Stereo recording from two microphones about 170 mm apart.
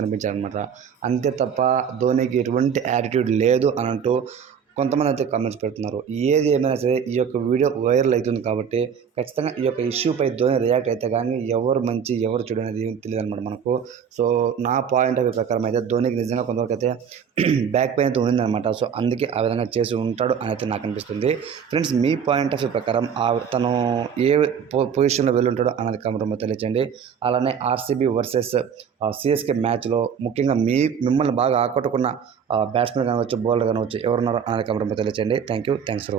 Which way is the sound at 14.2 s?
50° right (ahead or behind).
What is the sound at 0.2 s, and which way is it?
Speech, 45° right (ahead or behind).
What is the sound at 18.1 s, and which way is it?
A man's voice, 35° right (ahead or behind).